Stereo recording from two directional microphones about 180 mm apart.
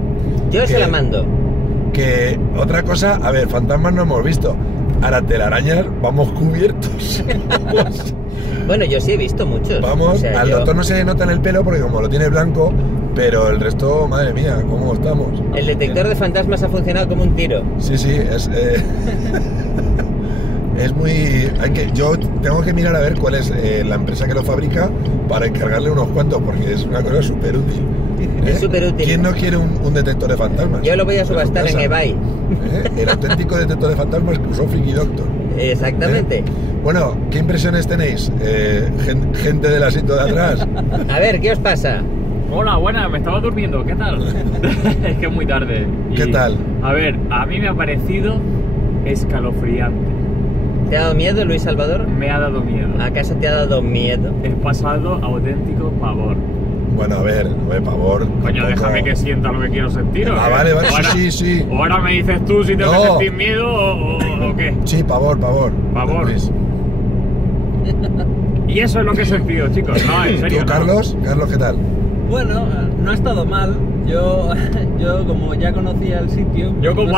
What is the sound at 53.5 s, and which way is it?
Speech, 15° left (ahead or behind).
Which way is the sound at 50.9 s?
15° left (ahead or behind).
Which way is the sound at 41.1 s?
20° left (ahead or behind).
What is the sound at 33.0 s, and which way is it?
Speech, 20° left (ahead or behind).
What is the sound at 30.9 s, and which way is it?
Speech, 15° left (ahead or behind).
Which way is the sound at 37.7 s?
25° right (ahead or behind).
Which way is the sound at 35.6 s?
15° left (ahead or behind).